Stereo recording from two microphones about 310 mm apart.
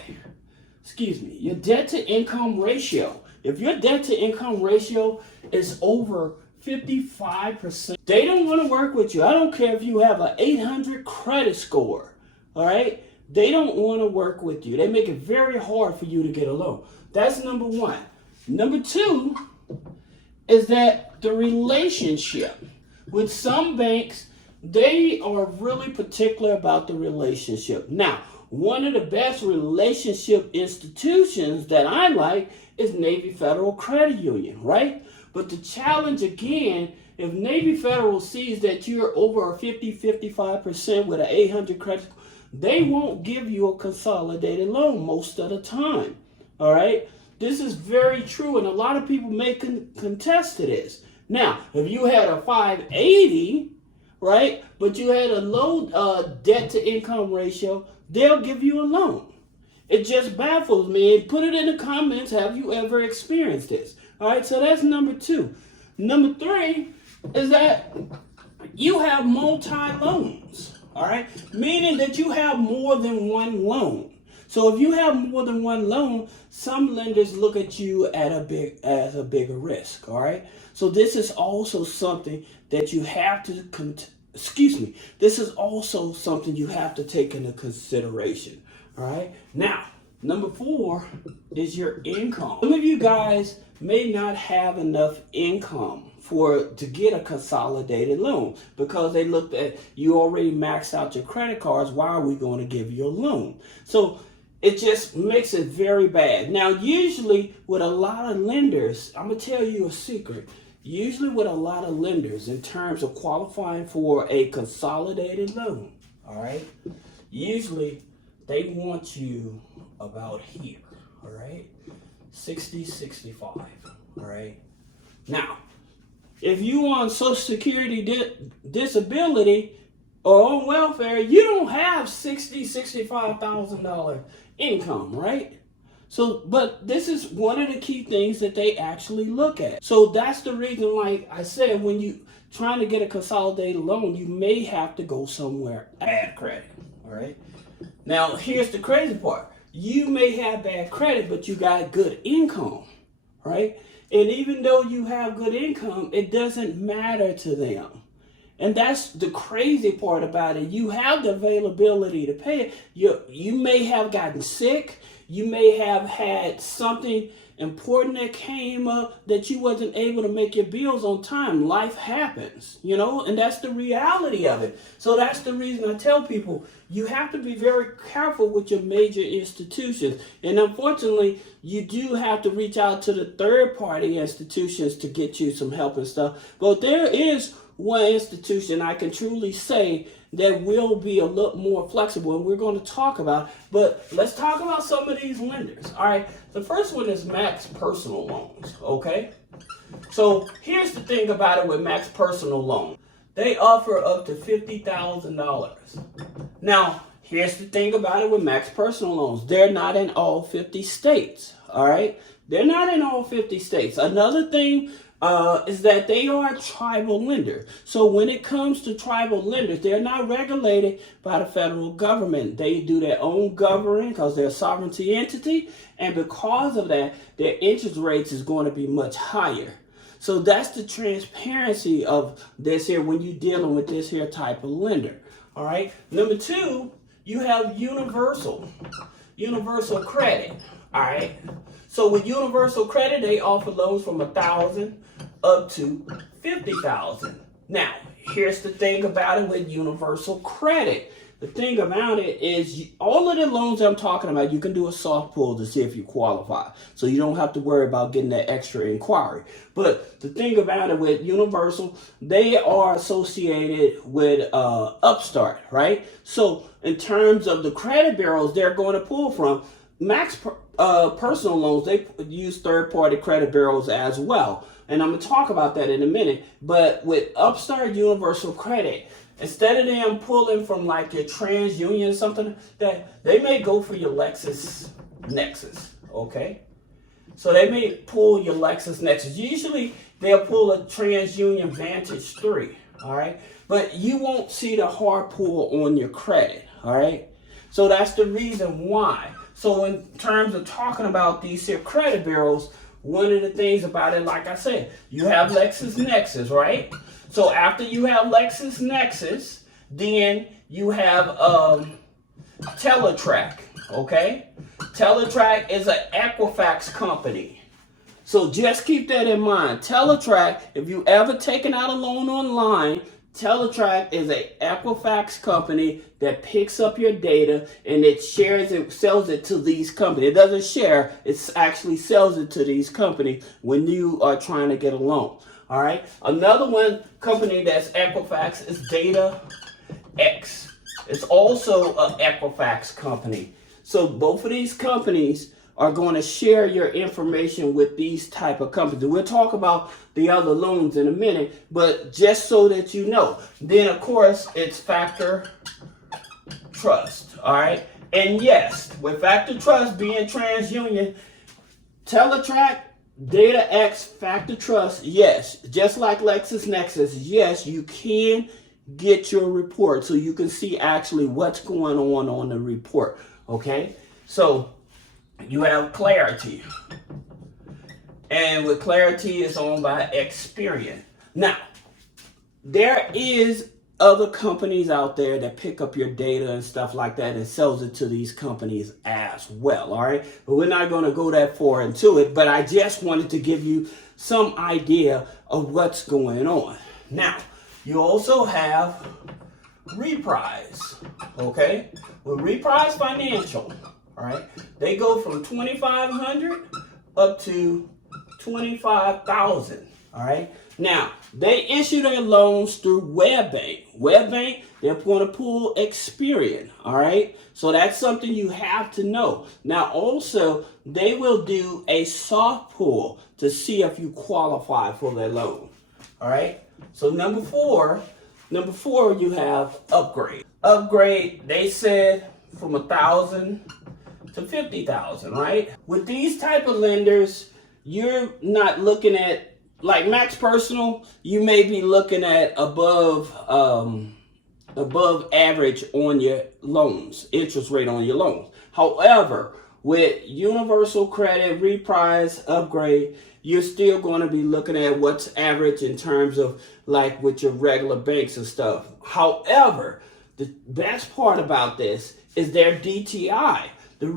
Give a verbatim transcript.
excuse me, your debt to income ratio. If your debt to income ratio is over fifty-five percent, they don't want to work with you. I don't care if you have an eight hundred credit score, all right? They don't want to work with you. They make it very hard for you to get a loan. That's number one. Number two is that the relationship. With some banks, they are really particular about the relationship. Now, one of the best relationship institutions that I like is Navy Federal Credit Union, right? But the challenge again, if Navy Federal sees that you're over a fifty, fifty-five percent with an eight hundred credit score, they won't give you a consolidated loan most of the time, all right? This is very true, and a lot of people may con- contest to this. Now, if you had a five eighty, right, but you had a low uh, debt-to-income ratio, they'll give you a loan. It just baffles me. Put it in the comments, have you ever experienced this? All right, so that's number two. Number three is that you have multi-loans, all right? Meaning that you have more than one loan. So if you have more than one loan, some lenders look at you at a big as a bigger risk, all right? So this is also something that you have to, con- excuse me, this is also something you have to take into consideration, all right? Now, number four is your income. Some of you guys may not have enough income for to get a consolidated loan because they looked at you already maxed out your credit cards. Why are we going to give you a loan? So it just makes it very bad. Now, usually with a lot of lenders, I'm going to tell you a secret. Usually with a lot of lenders, in terms of qualifying for a consolidated loan, all right, usually they want you about here, all right, sixty, sixty-five, all right. Now, if you want Social Security di- disability or on welfare, you don't have sixty, sixty-five thousand dollars income, right? So, but this is one of the key things that they actually look at. So that's the reason, like I said, when you trying to get a consolidated loan, you may have to go somewhere bad credit, all right? Now, here's the crazy part. You may have bad credit, but you got good income, right? And even though you have good income, it doesn't matter to them. And that's the crazy part about it. You have the availability to pay it. You, you may have gotten sick. You may have had something important that came up that you wasn't able to make your bills on time. Life happens, you know, and that's the reality of it. So that's the reason I tell people you have to be very careful with your major institutions. And unfortunately, you do have to reach out to the third party institutions to get you some help and stuff. But there is one institution I can truly say that will be a lot more flexible, and we're going to talk about. But let's talk about some of these lenders. All right, the first one is Max Personal Loans. Okay, so here's the thing about it with Max Personal Loan. They offer up to fifty thousand dollars. Now, here's the thing about it with Max Personal Loans. They're not in all fifty states. All right, they're not in all fifty states. Another thing Uh, is that they are a tribal lender. So when it comes to tribal lenders, they're not regulated by the federal government. They do their own governing because they're a sovereignty entity. And because of that, their interest rates is going to be much higher. So that's the transparency of this here when you're dealing with this here type of lender. All right. Number two, you have universal, universal credit. All right. So with universal credit, they offer loans from a thousand up to fifty thousand. Now, here's the thing about it with universal credit. The thing about it is you, all of the loans I'm talking about, you can do a soft pull to see if you qualify. So you don't have to worry about getting that extra inquiry. But the thing about it with universal, they are associated with uh, Upstart, right? So in terms of the credit bureaus they're going to pull from, Max uh, personal loans, they use third-party credit bureaus as well. And I'm going to talk about that in a minute. But with Upstart Universal Credit, instead of them pulling from like your TransUnion or something, that they may go for your LexisNexis, okay? So they may pull your LexisNexis. Usually they'll pull a TransUnion Vantage three, all right? But you won't see the hard pull on your credit, all right? So that's the reason why. So in terms of talking about these here credit bureaus, one of the things about it, like I said, you have LexisNexis, right? So after you have LexisNexis, then you have um, Teletrack, okay? Teletrack is an Equifax company. So just keep that in mind. Teletrack, if you ever taken out a loan online, Teletrack is an Equifax company that picks up your data and it shares it, sells it to these companies. It doesn't share, it actually sells it to these companies when you are trying to get a loan. All right. Another one company that's Equifax is DataX. It's also an Equifax company. So both of these companies are going to share your information with these type of companies. We'll talk about the other loans in a minute, but just so that you know. Then of course it's Factor Trust. All right. And yes, with Factor Trust being TransUnion, Teletrack, DataX, Factor Trust, yes, just like LexisNexis, yes, you can get your report so you can see actually what's going on on the report, okay? So you have Clarity, and with Clarity it's owned by Experian. Now, there is other companies out there that pick up your data and stuff like that and sells it to these companies as well, all right? But we're not going to go that far into it, but I just wanted to give you some idea of what's going on. Now, you also have Reprise, okay? With Reprise Financial, all right, they go from twenty-five hundred dollars up to twenty-five thousand dollars, all right? Now, they issue their loans through WebBank. WebBank, they're going to pull Experian, all right? So that's something you have to know. Now, also, they will do a soft pull to see if you qualify for their loan, all right? So number four, number four, you have Upgrade. Upgrade, they said from one thousand to fifty thousand, right? With these type of lenders, you're not looking at, like Max Personal, you may be looking at above um, above average on your loans, interest rate on your loans. However, with Universal Credit, Reprise, Upgrade, you're still going to be looking at what's average in terms of like with your regular banks and stuff. However, the best part about this is their D T I.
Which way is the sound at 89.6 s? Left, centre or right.
Centre.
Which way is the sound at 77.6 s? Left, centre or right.
Centre.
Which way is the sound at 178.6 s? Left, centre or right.
Centre.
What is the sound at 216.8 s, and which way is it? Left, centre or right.
Speech, centre.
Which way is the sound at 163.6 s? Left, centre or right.
Centre.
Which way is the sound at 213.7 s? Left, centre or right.
Centre.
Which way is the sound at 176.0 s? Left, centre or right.
Centre.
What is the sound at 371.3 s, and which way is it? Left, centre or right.
Speech, centre.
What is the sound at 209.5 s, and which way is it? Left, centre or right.
Speech, centre.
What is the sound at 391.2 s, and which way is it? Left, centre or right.
Speech, centre.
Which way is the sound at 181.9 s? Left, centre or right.
Centre.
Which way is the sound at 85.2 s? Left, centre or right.
Left.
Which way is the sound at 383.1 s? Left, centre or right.
Centre.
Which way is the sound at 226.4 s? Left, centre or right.
Centre.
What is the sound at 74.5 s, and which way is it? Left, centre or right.
Speech, centre.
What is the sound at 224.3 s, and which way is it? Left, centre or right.
Speech, centre.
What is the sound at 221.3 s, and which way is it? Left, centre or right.
Speech, centre.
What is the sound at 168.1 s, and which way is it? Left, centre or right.
Speech, centre.